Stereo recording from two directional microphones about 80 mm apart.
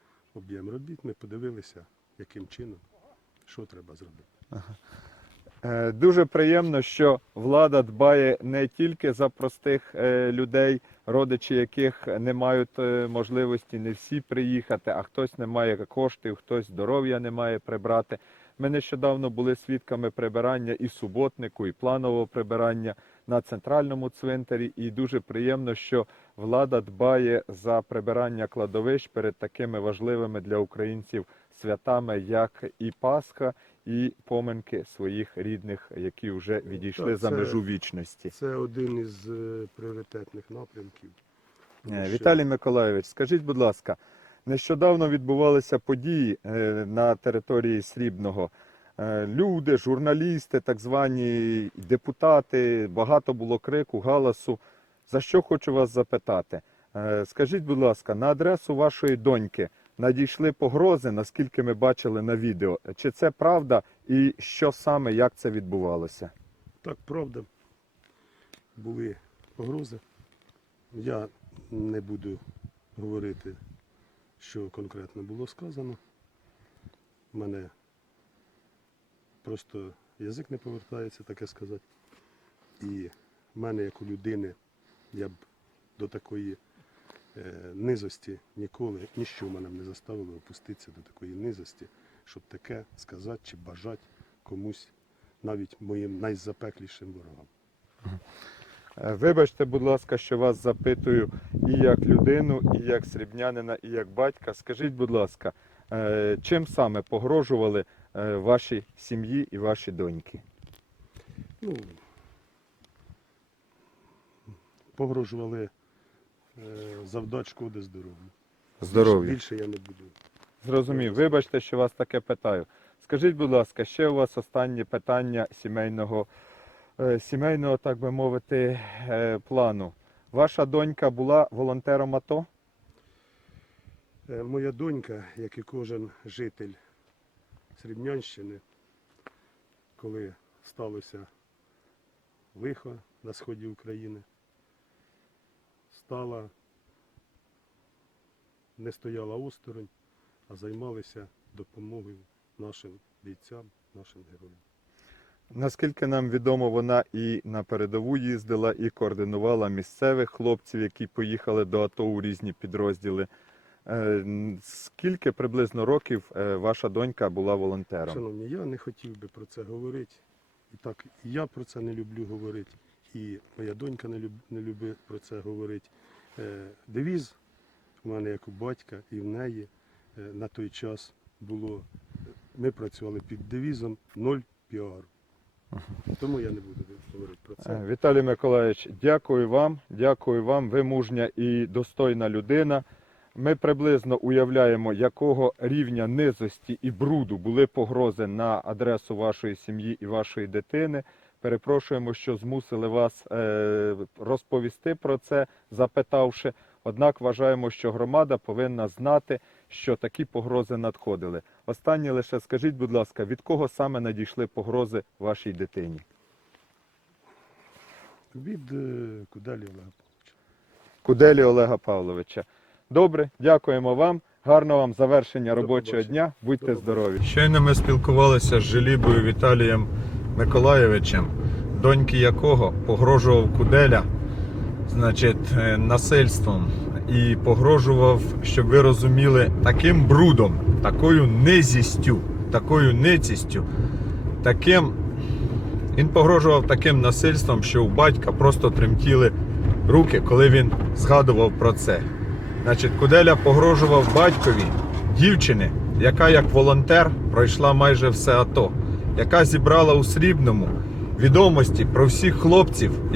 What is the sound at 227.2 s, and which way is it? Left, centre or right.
Speech, centre.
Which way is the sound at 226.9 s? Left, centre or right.
Right.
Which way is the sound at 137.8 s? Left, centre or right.
Centre.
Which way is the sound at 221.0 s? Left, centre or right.
Right.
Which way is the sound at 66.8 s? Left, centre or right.
Centre.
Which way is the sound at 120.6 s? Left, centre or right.
Right.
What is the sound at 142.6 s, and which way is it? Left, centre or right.
Speech, centre.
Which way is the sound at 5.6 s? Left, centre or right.
Right.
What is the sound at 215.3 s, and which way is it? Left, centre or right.
Speech, right.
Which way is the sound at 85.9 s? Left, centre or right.
Centre.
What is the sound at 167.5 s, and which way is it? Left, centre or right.
Speech, right.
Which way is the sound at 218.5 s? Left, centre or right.
Centre.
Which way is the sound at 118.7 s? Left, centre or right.
Right.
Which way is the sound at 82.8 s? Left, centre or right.
Centre.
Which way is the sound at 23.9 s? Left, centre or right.
Right.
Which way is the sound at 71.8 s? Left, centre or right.
Centre.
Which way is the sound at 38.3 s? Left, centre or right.
Centre.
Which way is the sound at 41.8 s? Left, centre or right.
Right.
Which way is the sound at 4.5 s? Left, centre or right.
Right.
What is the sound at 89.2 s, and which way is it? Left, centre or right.
Speech, centre.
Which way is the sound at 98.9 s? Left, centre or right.
Right.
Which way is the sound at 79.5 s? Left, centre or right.
Centre.